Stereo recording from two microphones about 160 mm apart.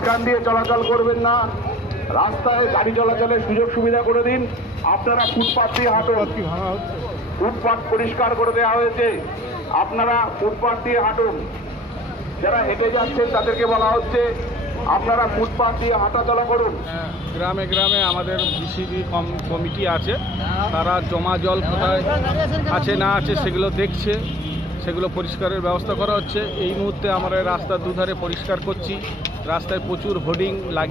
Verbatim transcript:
এখান দিয়ে চলাচল করবেন না, রাস্তায় গাড়ি চলাচলের সুযোগ সুবিধা করে দিন। আপনারা ফুটপাথ দিয়ে হাঁটুন, ফুটপাথ পরিষ্কার করে দেওয়া হয়েছে, আপনারা ফুটপাথ দিয়ে হাঁটুন। যারা হেঁটে যাচ্ছেন তাদেরকে বলা হচ্ছে আপনারা ফুটপাথ দিয়ে হাঁটাচলা করুন। গ্রামে গ্রামে আমাদের বিসিবি কমিটি আছে, তারা জমা জল কোথায় আছে না আছে সেগুলো দেখছে, সেগুলো পরিষ্কারের ব্যবস্থা করা হচ্ছে। এই মুহূর্তে আমরা রাস্তার দুধারে পরিষ্কার করছি, রাস্তায় প্রচুর হোর্ডিং লাগিয়ে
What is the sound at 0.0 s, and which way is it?
A man's voice, 15° left (ahead or behind).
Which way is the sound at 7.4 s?
50° left (ahead or behind).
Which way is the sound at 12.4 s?
50° left (ahead or behind).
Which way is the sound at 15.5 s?
35° left (ahead or behind).